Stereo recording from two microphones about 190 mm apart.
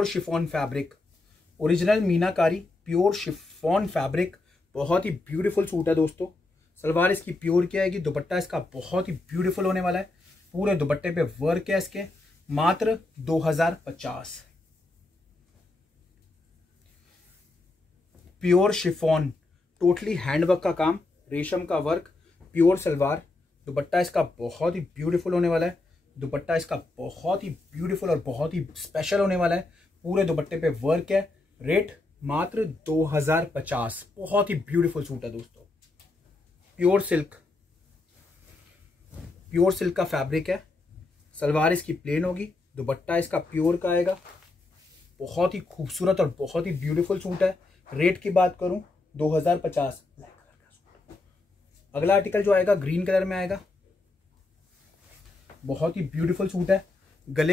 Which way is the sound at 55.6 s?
Centre (ahead or behind).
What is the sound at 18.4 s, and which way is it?
Speech, 5° left (ahead or behind).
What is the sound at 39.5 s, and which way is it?
Speech, centre (ahead or behind).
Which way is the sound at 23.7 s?
Centre (ahead or behind).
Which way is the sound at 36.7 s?
5° right (ahead or behind).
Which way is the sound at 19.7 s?
Centre (ahead or behind).